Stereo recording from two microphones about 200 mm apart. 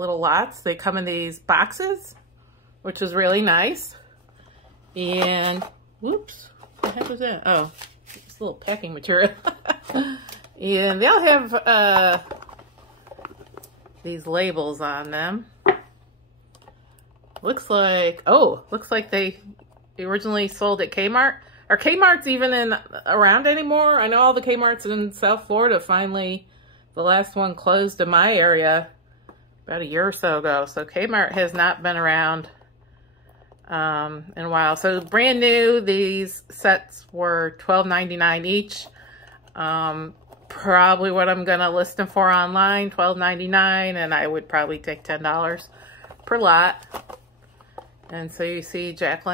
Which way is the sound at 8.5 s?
25° right (ahead or behind).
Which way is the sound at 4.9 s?
25° right (ahead or behind).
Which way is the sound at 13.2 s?
10° right (ahead or behind).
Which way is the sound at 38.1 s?
5° right (ahead or behind).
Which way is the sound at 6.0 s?
40° right (ahead or behind).